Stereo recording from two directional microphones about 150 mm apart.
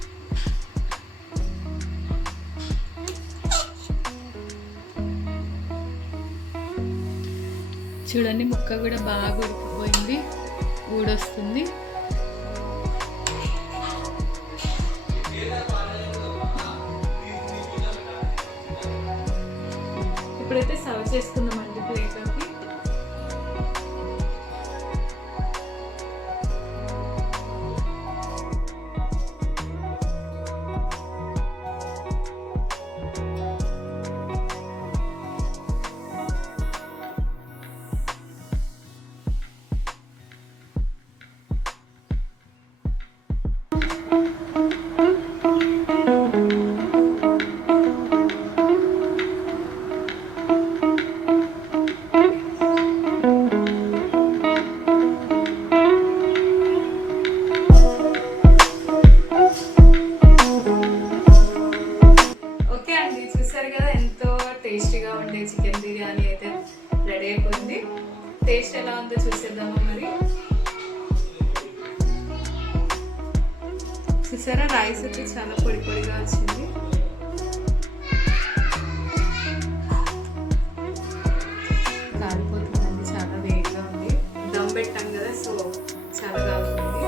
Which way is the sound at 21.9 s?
Centre (ahead or behind).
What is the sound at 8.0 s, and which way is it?
Speech, 60° left (ahead or behind).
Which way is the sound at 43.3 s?
Centre (ahead or behind).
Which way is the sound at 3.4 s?
Centre (ahead or behind).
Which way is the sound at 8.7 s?
65° left (ahead or behind).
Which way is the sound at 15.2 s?
Centre (ahead or behind).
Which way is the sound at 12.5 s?
Centre (ahead or behind).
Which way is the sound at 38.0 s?
Centre (ahead or behind).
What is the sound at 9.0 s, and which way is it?
Music, 80° left.